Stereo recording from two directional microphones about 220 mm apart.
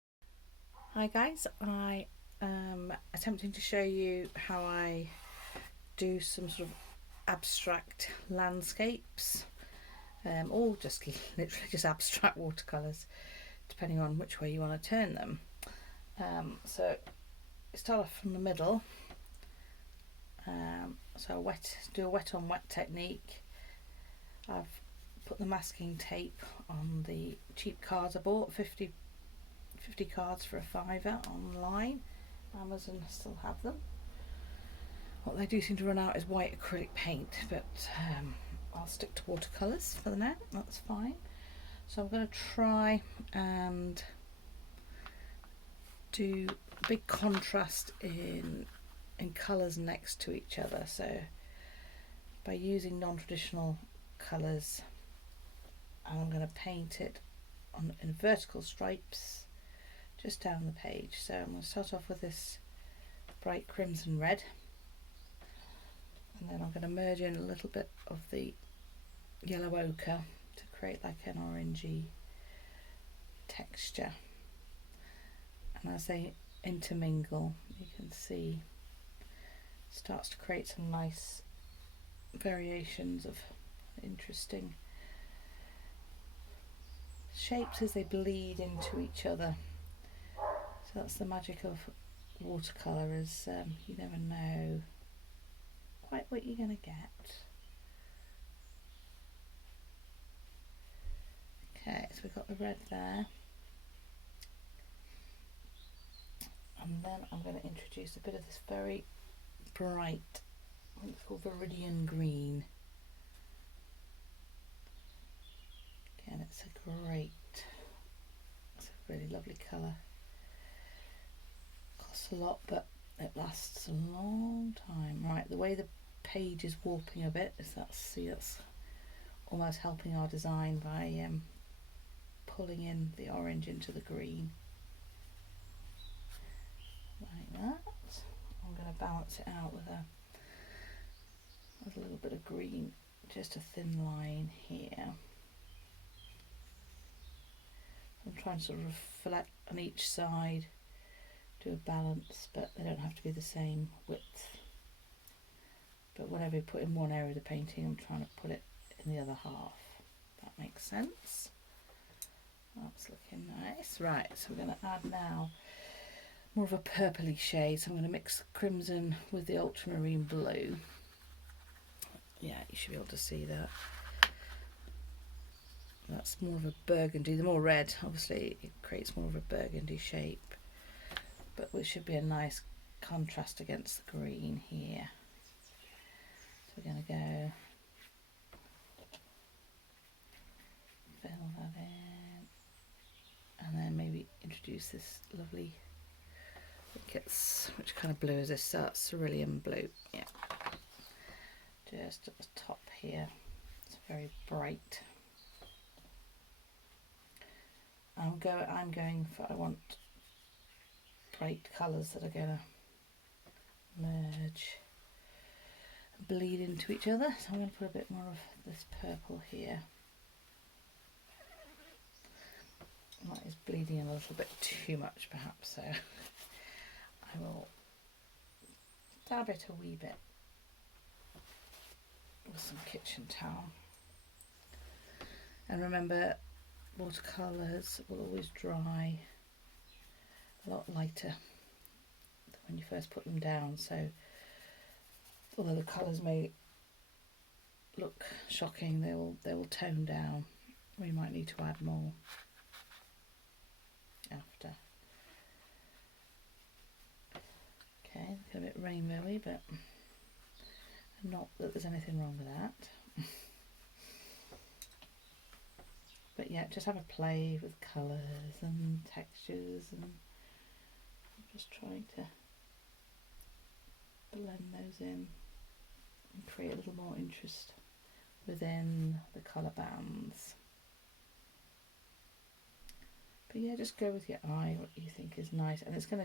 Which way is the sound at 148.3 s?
40° left (ahead or behind).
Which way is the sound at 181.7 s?
45° left (ahead or behind).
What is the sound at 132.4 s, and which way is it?
Speech, 40° left (ahead or behind).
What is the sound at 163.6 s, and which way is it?
Speech, 40° left (ahead or behind).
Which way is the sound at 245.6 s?
40° left (ahead or behind).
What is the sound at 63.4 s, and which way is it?
Speech, 40° left (ahead or behind).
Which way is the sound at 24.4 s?
40° left (ahead or behind).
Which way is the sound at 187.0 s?
40° left (ahead or behind).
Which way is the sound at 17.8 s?
45° left (ahead or behind).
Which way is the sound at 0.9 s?
35° left (ahead or behind).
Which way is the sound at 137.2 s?
45° left (ahead or behind).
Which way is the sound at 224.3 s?
40° left (ahead or behind).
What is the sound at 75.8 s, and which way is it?
Speech, 40° left (ahead or behind).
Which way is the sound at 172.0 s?
30° left (ahead or behind).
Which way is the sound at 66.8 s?
45° left (ahead or behind).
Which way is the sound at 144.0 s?
40° left (ahead or behind).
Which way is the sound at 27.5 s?
45° left (ahead or behind).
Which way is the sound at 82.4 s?
45° left (ahead or behind).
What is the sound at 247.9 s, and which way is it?
Speech, 40° left (ahead or behind).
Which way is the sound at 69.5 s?
40° left (ahead or behind).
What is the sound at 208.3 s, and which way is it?
Speech, 40° left (ahead or behind).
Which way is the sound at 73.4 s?
40° left (ahead or behind).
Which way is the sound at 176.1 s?
40° left (ahead or behind).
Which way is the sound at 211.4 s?
40° left (ahead or behind).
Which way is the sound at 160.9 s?
45° left (ahead or behind).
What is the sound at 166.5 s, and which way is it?
Speech, 40° left (ahead or behind).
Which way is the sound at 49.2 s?
45° left (ahead or behind).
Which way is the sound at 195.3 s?
45° left (ahead or behind).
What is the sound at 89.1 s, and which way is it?
Speech, 40° left (ahead or behind).